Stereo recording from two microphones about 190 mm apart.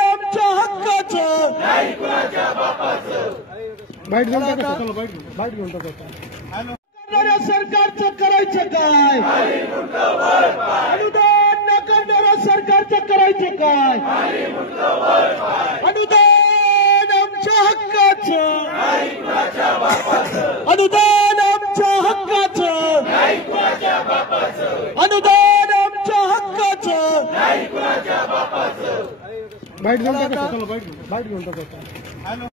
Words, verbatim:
आमच्या हक्काचं नाही कुणाच्या बापाचं. बाईट घेऊन टाका, चला बाईट बाईट घेऊन टाका. करणाऱ्या सरकारचं करायचं काय? अनुदान न करणाऱ्या सरकारचं करायचं काय? अनुदान आमच्या हक्काचं नाही कुणाच्या बापाचं. अनुदान आमच्या हक्काचं नाही कुणाच्या बापाचं. अनुदान आमच्या हक्काचं नाही कुणाच्या बापाचं. बाईट घेऊन टाका, चला बाईट बाईट घेऊन टाका.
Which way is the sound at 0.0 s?
5° right (ahead or behind).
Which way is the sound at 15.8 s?
65° left (ahead or behind).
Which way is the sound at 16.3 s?
70° left (ahead or behind).